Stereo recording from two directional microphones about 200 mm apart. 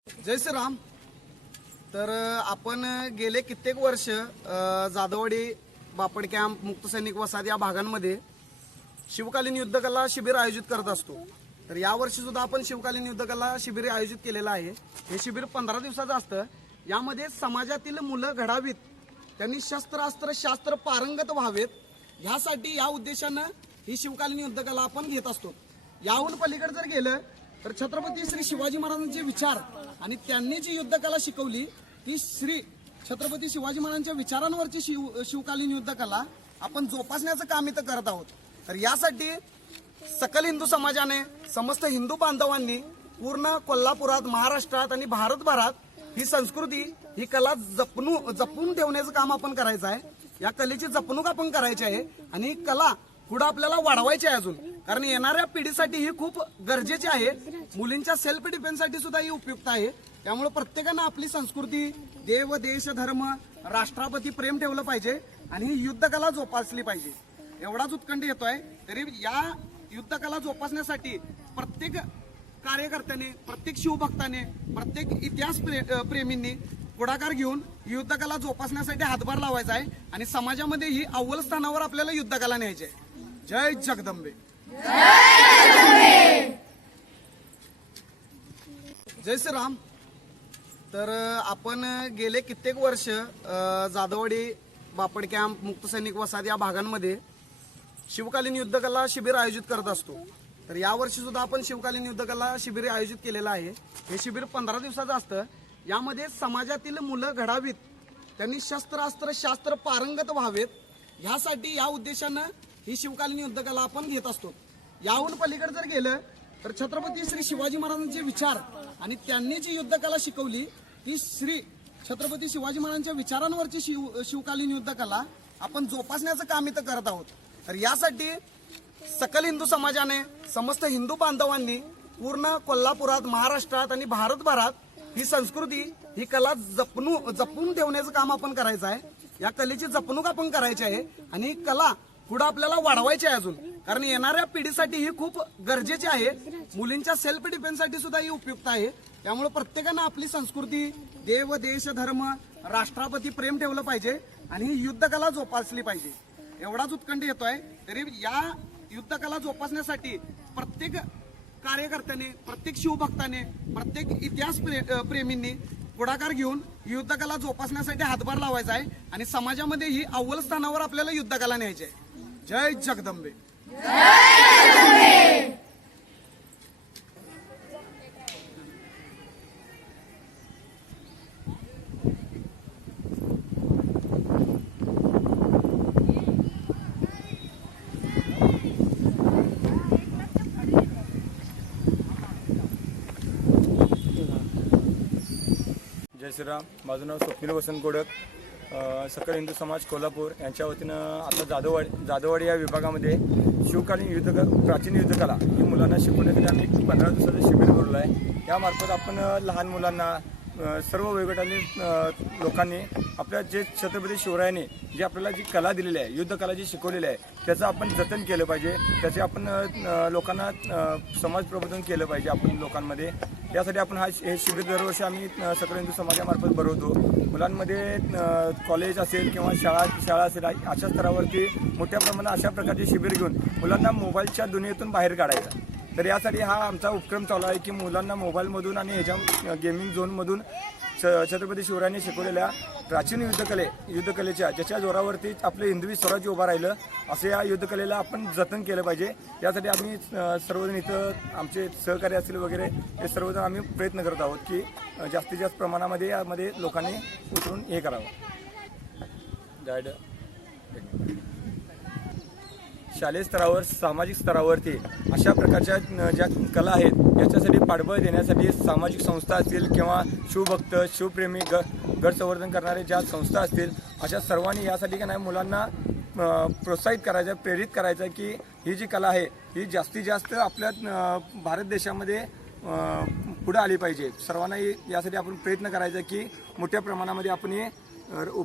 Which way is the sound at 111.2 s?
30° right (ahead or behind).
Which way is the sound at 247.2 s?
5° right (ahead or behind).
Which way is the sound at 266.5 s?
Centre (ahead or behind).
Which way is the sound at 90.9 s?
Centre (ahead or behind).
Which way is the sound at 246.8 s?
35° right (ahead or behind).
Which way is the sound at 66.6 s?
10° left (ahead or behind).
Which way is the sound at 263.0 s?
5° right (ahead or behind).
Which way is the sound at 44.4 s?
15° left (ahead or behind).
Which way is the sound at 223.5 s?
Centre (ahead or behind).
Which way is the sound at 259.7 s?
Centre (ahead or behind).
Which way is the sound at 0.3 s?
Centre (ahead or behind).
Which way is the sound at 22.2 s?
30° right (ahead or behind).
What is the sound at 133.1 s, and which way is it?
Speech, 15° left (ahead or behind).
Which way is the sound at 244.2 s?
5° right (ahead or behind).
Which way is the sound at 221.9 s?
Centre (ahead or behind).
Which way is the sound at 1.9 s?
Centre (ahead or behind).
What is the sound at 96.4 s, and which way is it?
Speech, 5° right (ahead or behind).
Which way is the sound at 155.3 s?
10° left (ahead or behind).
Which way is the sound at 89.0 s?
Centre (ahead or behind).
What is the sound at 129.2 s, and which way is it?
A man's voice, centre (ahead or behind).